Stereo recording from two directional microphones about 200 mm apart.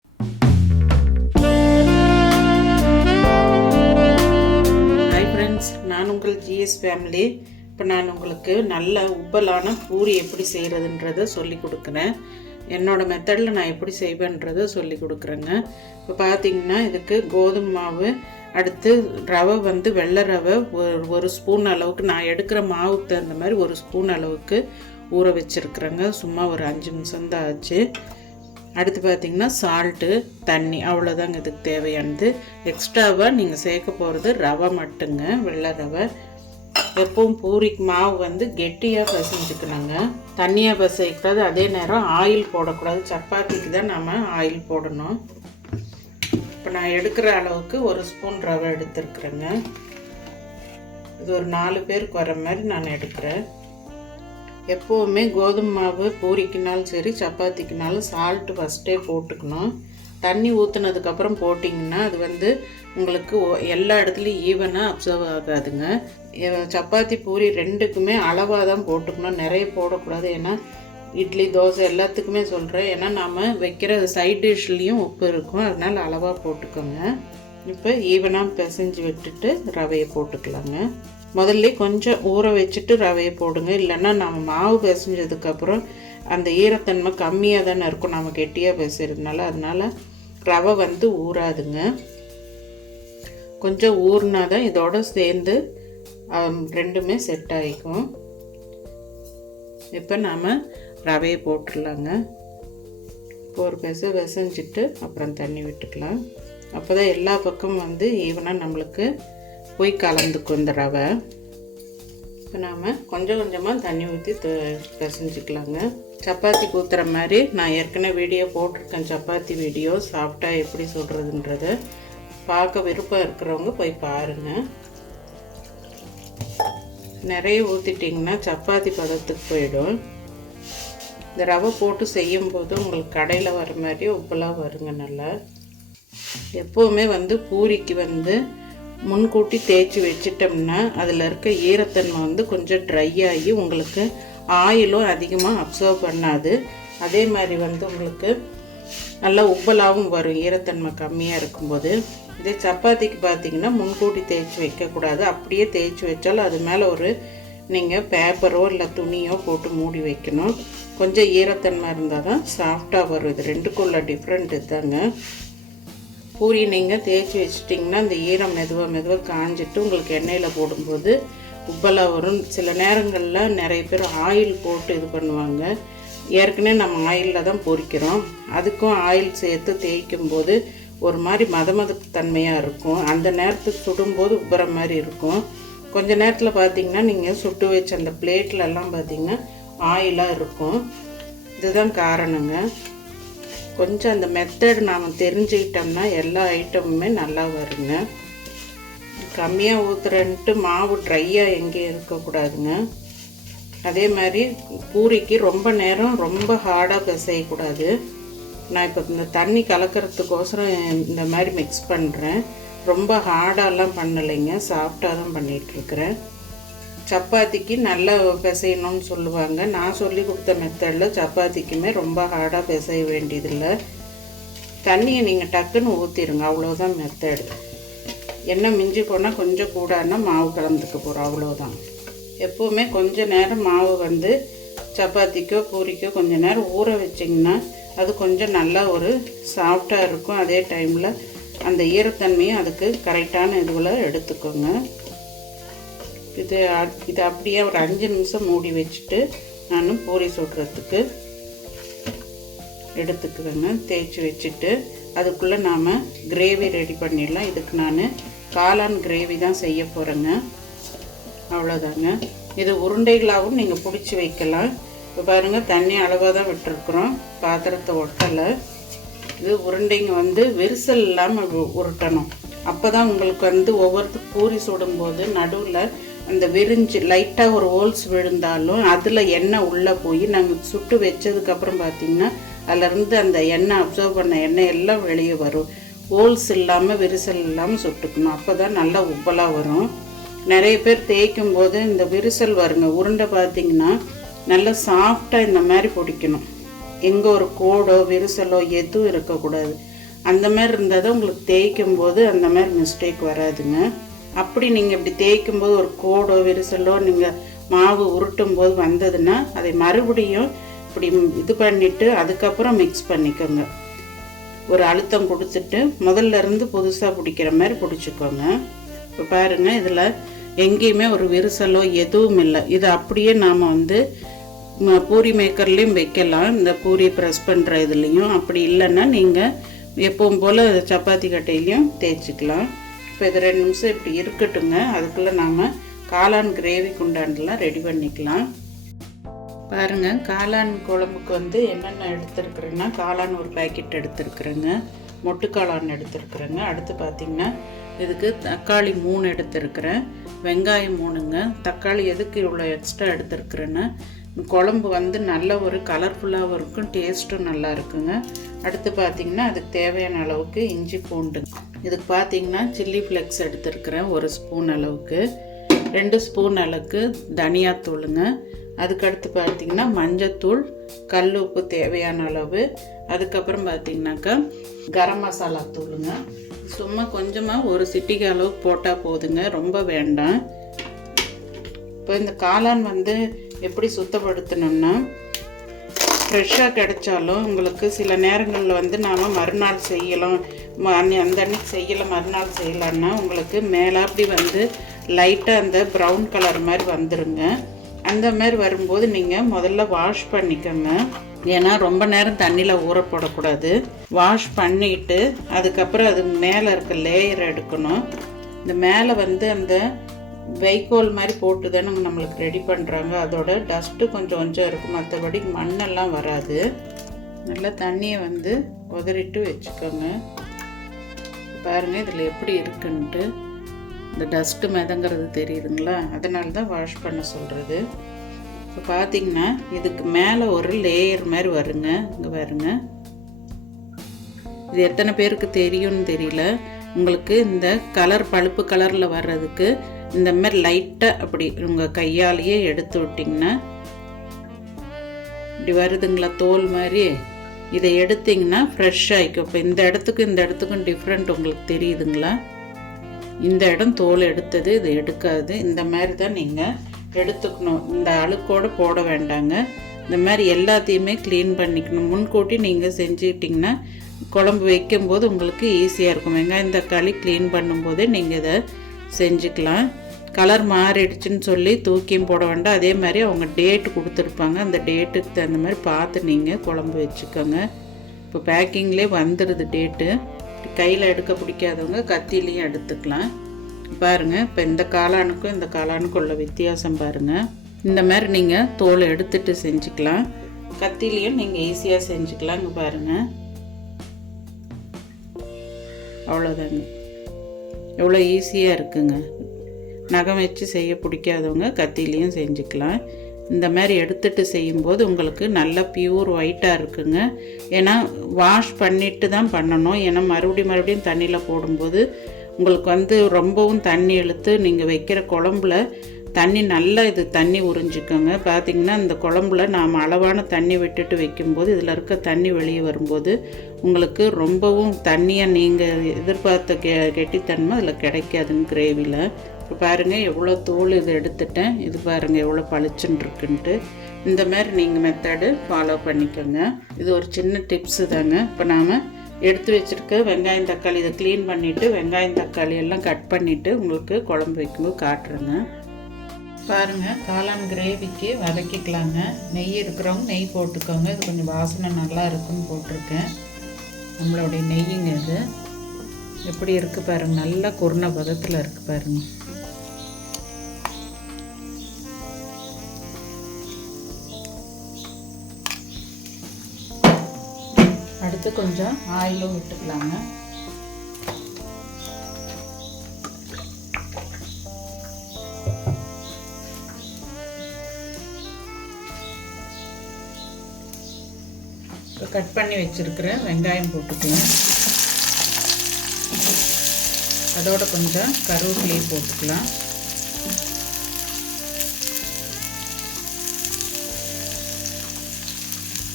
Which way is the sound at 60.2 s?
30° left (ahead or behind).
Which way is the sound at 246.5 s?
35° left (ahead or behind).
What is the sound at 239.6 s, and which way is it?
A woman's voice, 40° left (ahead or behind).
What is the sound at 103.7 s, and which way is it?
Speech, 35° left (ahead or behind).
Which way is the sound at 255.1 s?
35° left (ahead or behind).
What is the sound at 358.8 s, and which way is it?
A woman's voice, 40° left (ahead or behind).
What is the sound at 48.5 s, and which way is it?
Speech, 35° left (ahead or behind).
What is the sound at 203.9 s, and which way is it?
Speech, 40° left (ahead or behind).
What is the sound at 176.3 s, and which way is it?
Speech, 35° left (ahead or behind).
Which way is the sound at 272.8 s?
35° left (ahead or behind).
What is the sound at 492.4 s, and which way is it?
Speech, 30° left (ahead or behind).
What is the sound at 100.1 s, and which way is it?
Speech, 45° left (ahead or behind).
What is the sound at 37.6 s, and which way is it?
Speech, 30° left (ahead or behind).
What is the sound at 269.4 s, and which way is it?
Speech, 35° left (ahead or behind).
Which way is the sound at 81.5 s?
35° left (ahead or behind).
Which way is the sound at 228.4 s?
40° left (ahead or behind).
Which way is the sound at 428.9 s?
40° left (ahead or behind).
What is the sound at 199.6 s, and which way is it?
Speech, 40° left (ahead or behind).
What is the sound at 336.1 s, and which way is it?
A woman's voice, 40° left (ahead or behind).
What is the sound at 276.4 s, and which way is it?
Speech, 40° left (ahead or behind).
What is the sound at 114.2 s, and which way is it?
Speech, centre (ahead or behind).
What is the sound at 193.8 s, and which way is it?
Speech, 40° left (ahead or behind).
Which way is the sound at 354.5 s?
50° left (ahead or behind).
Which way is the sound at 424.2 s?
45° left (ahead or behind).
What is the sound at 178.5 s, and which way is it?
Speech, 40° left (ahead or behind).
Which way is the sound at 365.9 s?
30° left (ahead or behind).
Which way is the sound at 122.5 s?
40° left (ahead or behind).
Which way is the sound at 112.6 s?
40° left (ahead or behind).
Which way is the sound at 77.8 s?
35° left (ahead or behind).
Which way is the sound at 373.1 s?
40° left (ahead or behind).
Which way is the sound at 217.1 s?
40° left (ahead or behind).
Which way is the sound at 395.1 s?
40° left (ahead or behind).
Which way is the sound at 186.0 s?
40° left (ahead or behind).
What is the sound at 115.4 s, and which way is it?
Speech, 40° left (ahead or behind).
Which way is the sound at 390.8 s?
40° left (ahead or behind).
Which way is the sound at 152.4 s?
40° left (ahead or behind).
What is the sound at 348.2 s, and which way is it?
A woman's voice, 45° left (ahead or behind).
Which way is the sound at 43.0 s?
40° left (ahead or behind).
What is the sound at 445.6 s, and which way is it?
Speech, 40° left (ahead or behind).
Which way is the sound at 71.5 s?
30° left (ahead or behind).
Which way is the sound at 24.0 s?
45° left (ahead or behind).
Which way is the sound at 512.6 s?
40° left (ahead or behind).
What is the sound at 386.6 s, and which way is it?
Speech, 40° left (ahead or behind).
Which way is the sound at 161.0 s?
40° left (ahead or behind).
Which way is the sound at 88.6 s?
40° left (ahead or behind).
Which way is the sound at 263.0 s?
35° left (ahead or behind).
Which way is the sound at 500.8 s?
45° left (ahead or behind).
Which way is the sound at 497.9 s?
45° left (ahead or behind).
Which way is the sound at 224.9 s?
40° left (ahead or behind).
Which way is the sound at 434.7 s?
50° left (ahead or behind).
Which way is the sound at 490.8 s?
35° left (ahead or behind).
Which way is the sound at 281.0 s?
45° left (ahead or behind).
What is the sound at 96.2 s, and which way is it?
Speech, 45° left (ahead or behind).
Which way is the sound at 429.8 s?
35° left (ahead or behind).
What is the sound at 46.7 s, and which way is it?
Speech, 50° left (ahead or behind).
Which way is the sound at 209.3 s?
35° left (ahead or behind).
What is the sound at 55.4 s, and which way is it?
Speech, 35° left (ahead or behind).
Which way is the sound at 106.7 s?
35° left (ahead or behind).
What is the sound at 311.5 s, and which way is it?
Speech, 40° left (ahead or behind).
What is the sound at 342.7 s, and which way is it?
Speech, 40° left (ahead or behind).